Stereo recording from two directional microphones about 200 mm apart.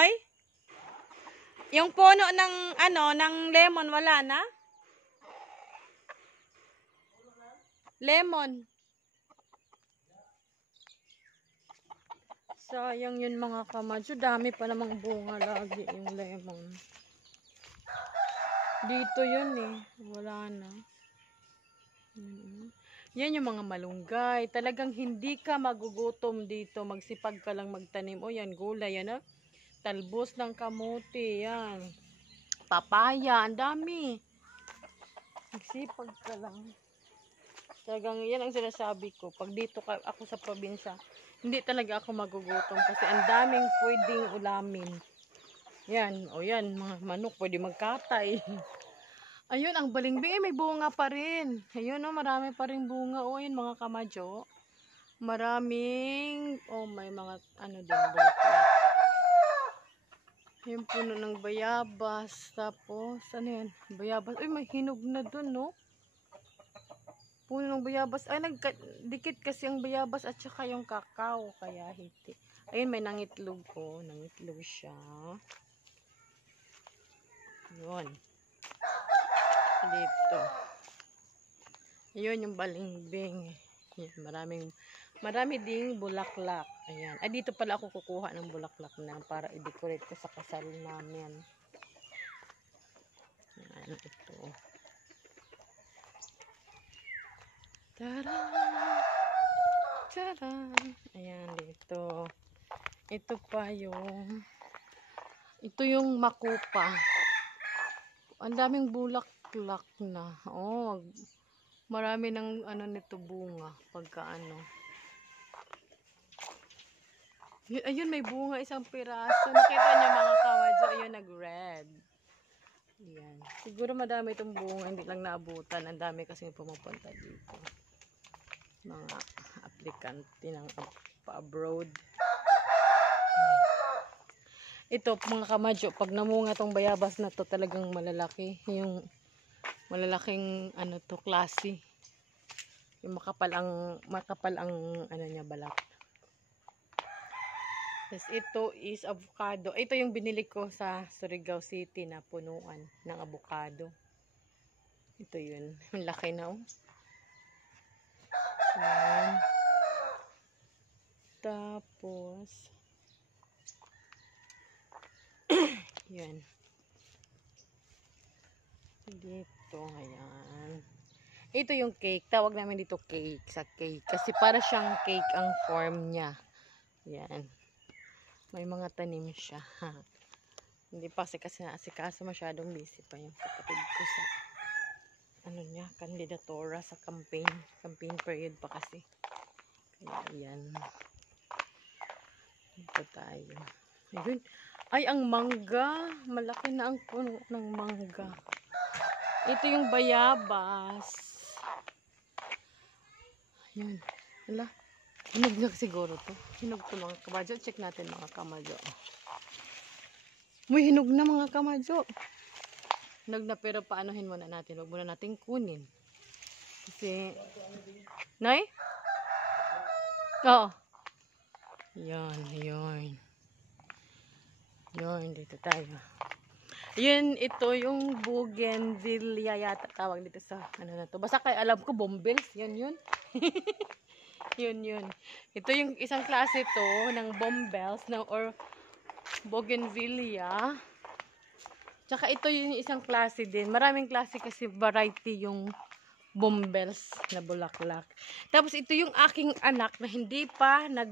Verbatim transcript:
Ay, yung puno ng ano, ng lemon wala na? Lemon. Sayang yun mga kamadyo. Dami pa namang bunga lagi yung lemon. Dito yun eh. Wala na. Yan yung mga malunggay. Talagang hindi ka magugutom dito. Magsipag ka lang magtanim. O yan, gulay. Yan ah. Talbos ng kamote. Yan. Papaya. Ang dami. Magsipag ka lang. Talagang yan ang sinasabi ko. Pag dito ka, ako sa probinsya, hindi talaga ako magugutom kasi ang daming pwedeng ulamin. Yan, o yan, mga manok pwede magkatay. Ayun, ang balimbing, eh, may bunga pa rin. Ayun, oh, marami pa rin bunga. O, yun, mga kamadyo. Maraming, oh, may mga, ano din, bulaklak. Yung puno ng bayabas. Tapos, ano yan, bayabas. Uy, may hinog na dun, no? Puno ng bayabas. Ay, nagdikit kasi ang bayabas at saka yung kakao. Kaya hindi. Ayun, may nangitlog ko. Nangitlog siya. Yun. Dito. Ayun, yung balimbing. Yan, maraming, marami ding bulaklak. Ayan. Ay, dito pala ako kukuha ng bulaklak na para i-decorate ko sa kasal namin. Ayan, ito. Taran! Taran! Ayan, dito. Ito pa yung ito yung makupa. Ang daming bulaklak na. Oh, marami ng ano nito bunga. Pagka ano. Ayun, may bunga isang piraso. Nakita niyo mga kamadyo. Ayun, nag-red. Ayan. Siguro madami itong bunga. Hindi lang naabutan. Ang dami kasi pumupunta dito. Mga aplikante ng pa-abroad. Ito mga kamadyo, pag namunga tong bayabas na to talagang malalaki. Yung malalaking ano to, klase. Yung makapal ang, makapal ang ano niya, balat. Tapos ito is avocado. Ito yung binili ko sa Surigao City na punuan ng avocado. Ito yun. Ang laki na oh. Ayan. Tapos yan dito, ayan. Ito yung cake, tawag namin dito cake, sa cake kasi para siyang cake ang form niya. Yan, may mga tanim siya. Hindi pa kasi kasi naasikaso, masyadong busy pa yung kapatid ko sa ano niya, kandidatura sa campaign. Campaign period pa kasi. Kaya yan. Ito tayo. Ayun. Ay, ang mangga. Malaki na ang puno ng mangga. Ito yung bayabas. Ayun. Wala. Hinog na siguro to. Hinog to mga kamadyo. Check natin mga kamadyo. May hinog na mga kamadyo. Hinog na, pero paanohin muna natin. Huwag muna natin kunin. Kasi, Nay? Oo. Yan, yan. Yan, dito tayo. Yun, ito yung bougainvillea yata tawag dito sa, ano na to. Basta kay alam ko, bombills. Yun, yun. Yun, yun. Ito yung isang klase to ng bombills na, or bougainvillea. Tsaka ito yung isang klase din. Maraming klase kasi variety yung bombills na bulaklak. Tapos ito yung aking anak na hindi pa nag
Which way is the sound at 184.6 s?
55° right (ahead or behind).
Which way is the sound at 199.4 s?
25° right (ahead or behind).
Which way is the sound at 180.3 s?
25° right (ahead or behind).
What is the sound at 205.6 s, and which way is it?
Speech, 15° right (ahead or behind).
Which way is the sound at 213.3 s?
20° right (ahead or behind).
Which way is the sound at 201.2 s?
20° right (ahead or behind).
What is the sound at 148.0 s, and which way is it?
Speech, 10° right (ahead or behind).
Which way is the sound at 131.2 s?
15° right (ahead or behind).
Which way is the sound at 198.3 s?
Centre (ahead or behind).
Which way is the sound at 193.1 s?
15° right (ahead or behind).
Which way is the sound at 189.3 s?
Centre (ahead or behind).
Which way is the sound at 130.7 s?
5° left (ahead or behind).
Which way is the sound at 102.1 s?
5° left (ahead or behind).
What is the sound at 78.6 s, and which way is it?
Crowing, 10° left (ahead or behind).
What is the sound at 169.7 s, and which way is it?
Speech, 5° right (ahead or behind).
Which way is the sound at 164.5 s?
15° left (ahead or behind).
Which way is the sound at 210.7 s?
45° right (ahead or behind).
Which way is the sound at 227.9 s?
10° left (ahead or behind).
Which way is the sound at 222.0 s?
30° right (ahead or behind).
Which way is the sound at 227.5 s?
Centre (ahead or behind).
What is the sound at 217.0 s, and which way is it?
Speech, 15° right (ahead or behind).